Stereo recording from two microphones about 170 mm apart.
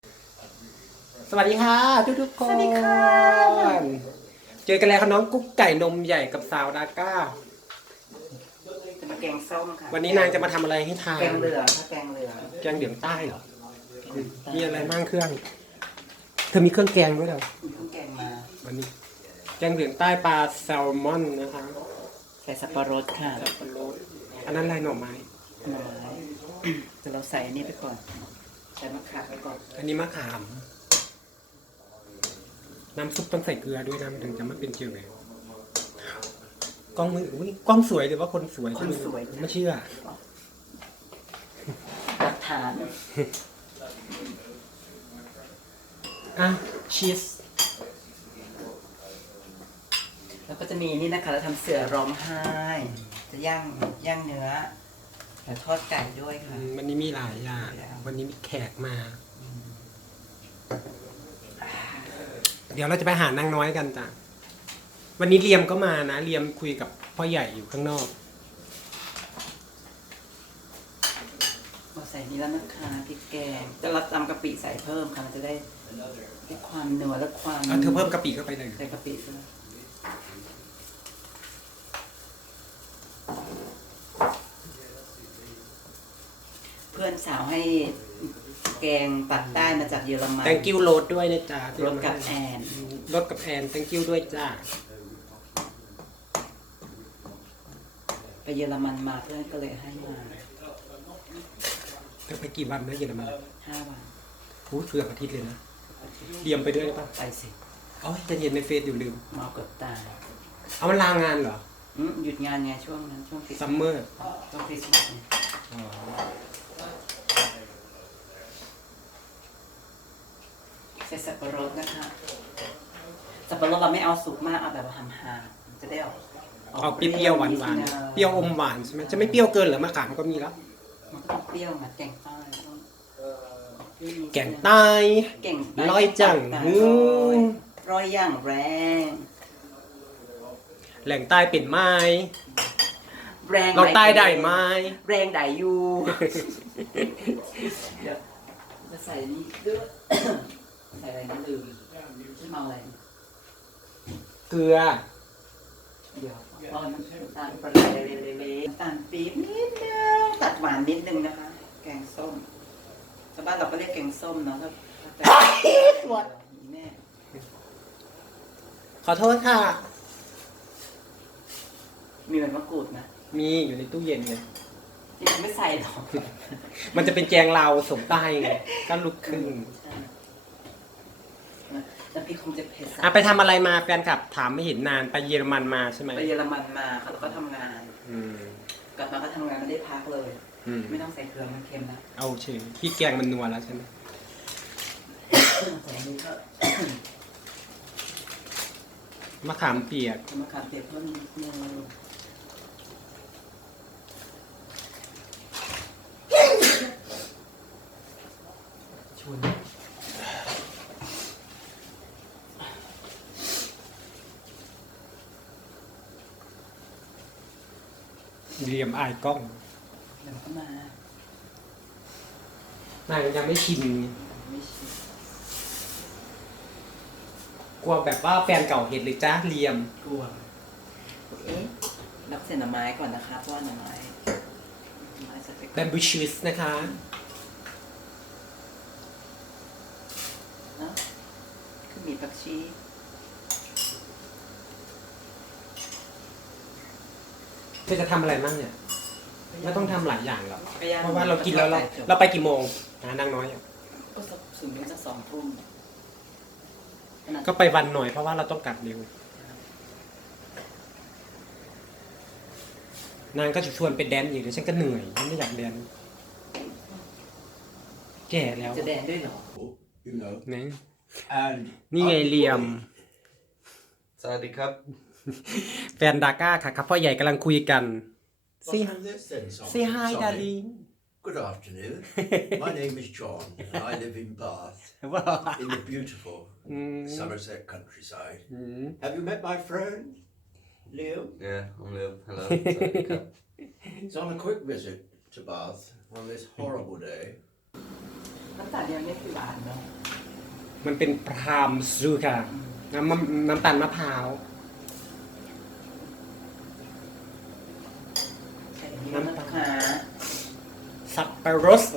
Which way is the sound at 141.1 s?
Centre (ahead or behind).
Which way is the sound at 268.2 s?
5° left (ahead or behind).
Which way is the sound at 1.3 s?
5° left (ahead or behind).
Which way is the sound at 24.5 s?
5° right (ahead or behind).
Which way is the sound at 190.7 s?
Centre (ahead or behind).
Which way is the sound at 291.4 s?
5° right (ahead or behind).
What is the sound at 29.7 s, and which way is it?
Speech, centre (ahead or behind).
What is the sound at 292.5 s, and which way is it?
Speech, 15° left (ahead or behind).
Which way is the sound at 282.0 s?
10° right (ahead or behind).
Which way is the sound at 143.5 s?
10° right (ahead or behind).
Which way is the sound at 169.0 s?
Centre (ahead or behind).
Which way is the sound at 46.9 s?
10° right (ahead or behind).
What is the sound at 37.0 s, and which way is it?
Speech, centre (ahead or behind).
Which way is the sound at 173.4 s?
5° right (ahead or behind).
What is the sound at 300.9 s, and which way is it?
Speech, 5° right (ahead or behind).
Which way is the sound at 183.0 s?
5° right (ahead or behind).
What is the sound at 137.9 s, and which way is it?
Speech, 40° right (ahead or behind).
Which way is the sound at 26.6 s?
45° right (ahead or behind).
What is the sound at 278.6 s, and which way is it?
Speech, 15° right (ahead or behind).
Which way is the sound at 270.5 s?
5° right (ahead or behind).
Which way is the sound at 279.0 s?
5° right (ahead or behind).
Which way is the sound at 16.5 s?
15° right (ahead or behind).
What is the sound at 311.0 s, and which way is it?
Speech, centre (ahead or behind).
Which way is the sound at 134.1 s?
Centre (ahead or behind).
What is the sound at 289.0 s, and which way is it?
Speech, 5° right (ahead or behind).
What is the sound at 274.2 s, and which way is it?
Speech, 5° right (ahead or behind).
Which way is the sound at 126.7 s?
Centre (ahead or behind).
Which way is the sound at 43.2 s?
Centre (ahead or behind).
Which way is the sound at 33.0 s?
10° right (ahead or behind).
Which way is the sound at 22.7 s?
40° right (ahead or behind).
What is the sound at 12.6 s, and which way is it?
Speech, 5° left (ahead or behind).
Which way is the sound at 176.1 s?
5° right (ahead or behind).